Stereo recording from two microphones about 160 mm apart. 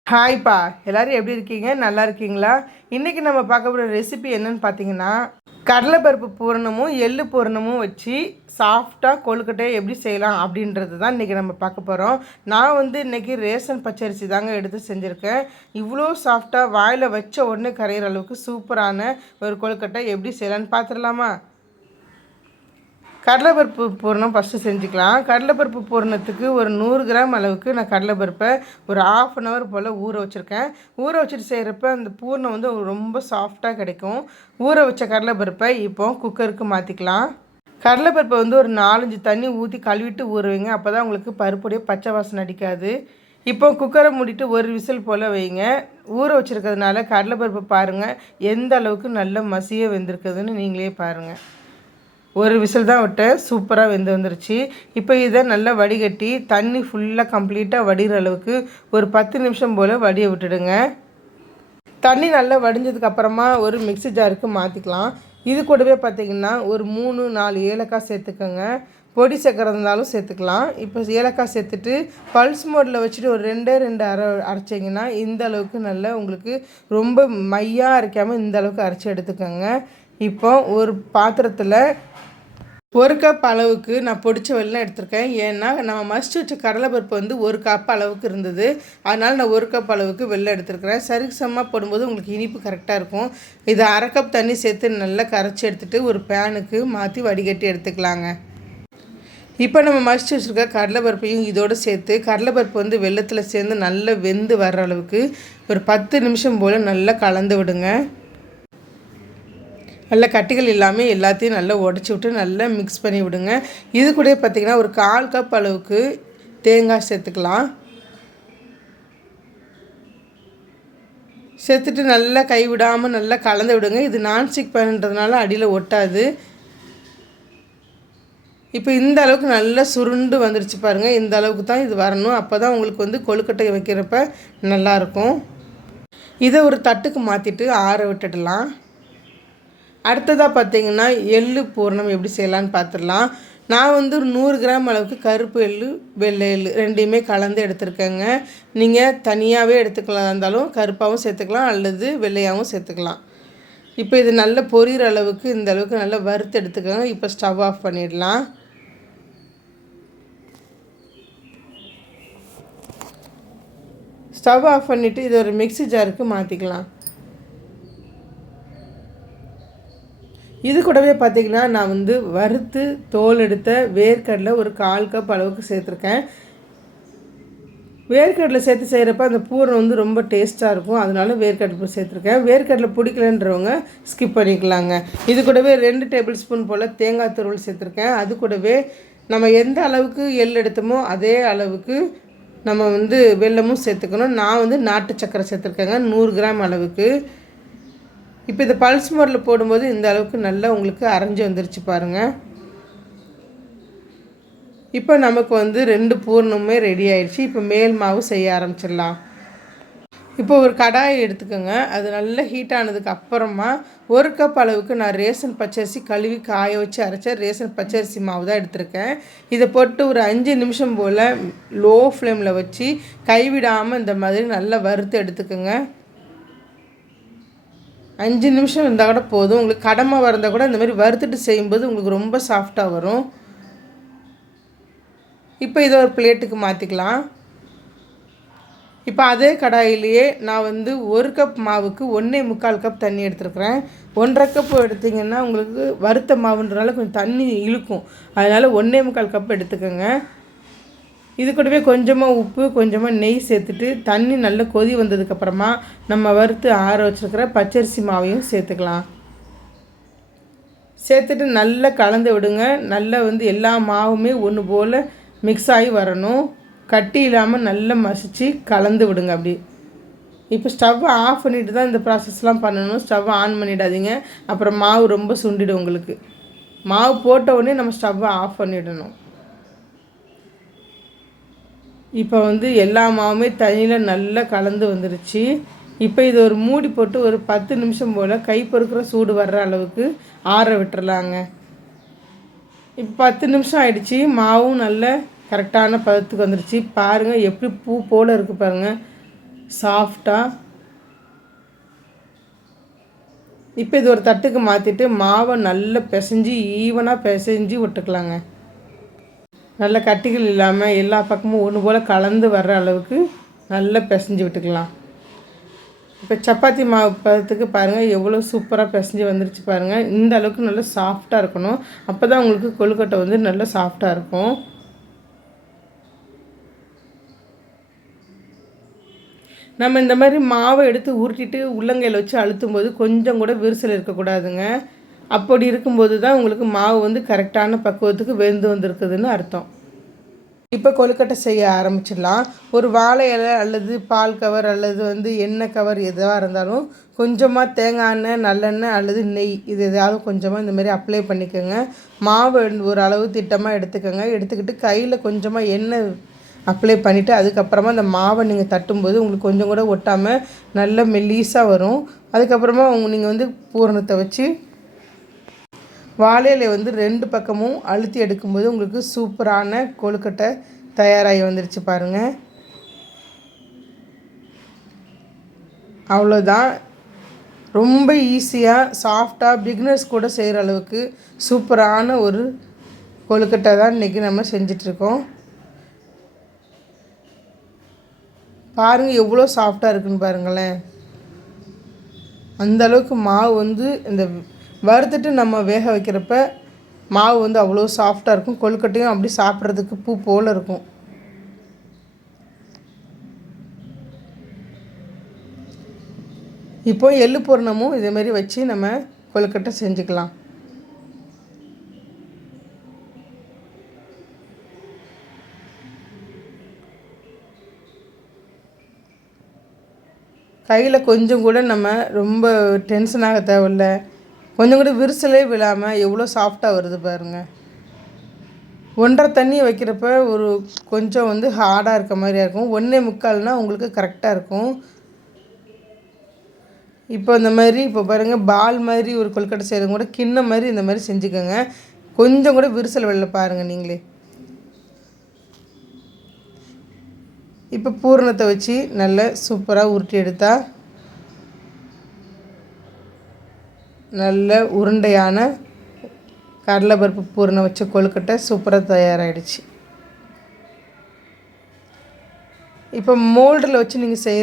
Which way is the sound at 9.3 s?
Centre (ahead or behind).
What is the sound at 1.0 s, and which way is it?
A woman's voice, 40° right (ahead or behind).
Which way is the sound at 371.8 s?
5° right (ahead or behind).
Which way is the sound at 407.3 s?
5° right (ahead or behind).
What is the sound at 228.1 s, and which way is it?
A woman's voice, 5° right (ahead or behind).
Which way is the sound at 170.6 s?
15° right (ahead or behind).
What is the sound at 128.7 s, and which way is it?
A woman's voice, 5° right (ahead or behind).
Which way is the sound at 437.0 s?
5° right (ahead or behind).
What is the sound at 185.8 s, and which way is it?
A woman's voice, 10° right (ahead or behind).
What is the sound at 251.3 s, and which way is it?
Speech, 10° right (ahead or behind).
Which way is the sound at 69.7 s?
5° right (ahead or behind).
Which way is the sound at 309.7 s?
10° right (ahead or behind).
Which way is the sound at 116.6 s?
5° right (ahead or behind).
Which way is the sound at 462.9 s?
5° left (ahead or behind).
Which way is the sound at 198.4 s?
5° right (ahead or behind).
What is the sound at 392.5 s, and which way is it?
A woman's voice, centre (ahead or behind).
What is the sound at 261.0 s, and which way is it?
Speech, 15° right (ahead or behind).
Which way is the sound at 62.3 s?
5° right (ahead or behind).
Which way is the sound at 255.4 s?
10° right (ahead or behind).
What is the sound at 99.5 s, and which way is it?
Speech, 5° right (ahead or behind).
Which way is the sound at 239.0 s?
5° right (ahead or behind).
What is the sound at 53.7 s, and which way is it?
Speech, centre (ahead or behind).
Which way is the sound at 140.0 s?
10° right (ahead or behind).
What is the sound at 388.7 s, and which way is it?
A woman's voice, 5° right (ahead or behind).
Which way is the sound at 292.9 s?
10° right (ahead or behind).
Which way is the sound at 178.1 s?
15° right (ahead or behind).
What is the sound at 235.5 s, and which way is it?
A woman's voice, 5° right (ahead or behind).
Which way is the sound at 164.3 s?
5° right (ahead or behind).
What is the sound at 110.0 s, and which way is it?
Speech, 5° right (ahead or behind).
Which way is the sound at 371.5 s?
15° left (ahead or behind).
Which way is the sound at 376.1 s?
10° right (ahead or behind).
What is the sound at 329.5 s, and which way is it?
Speech, 10° right (ahead or behind).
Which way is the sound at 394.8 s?
Centre (ahead or behind).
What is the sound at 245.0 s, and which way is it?
Speech, 15° right (ahead or behind).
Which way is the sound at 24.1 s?
5° right (ahead or behind).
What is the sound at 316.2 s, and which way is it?
Speech, 15° right (ahead or behind).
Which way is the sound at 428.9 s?
Centre (ahead or behind).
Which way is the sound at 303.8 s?
15° right (ahead or behind).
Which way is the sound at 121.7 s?
10° right (ahead or behind).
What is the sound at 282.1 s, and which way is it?
A woman's voice, 10° right (ahead or behind).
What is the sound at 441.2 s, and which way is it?
Speech, centre (ahead or behind).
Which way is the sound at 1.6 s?
10° right (ahead or behind).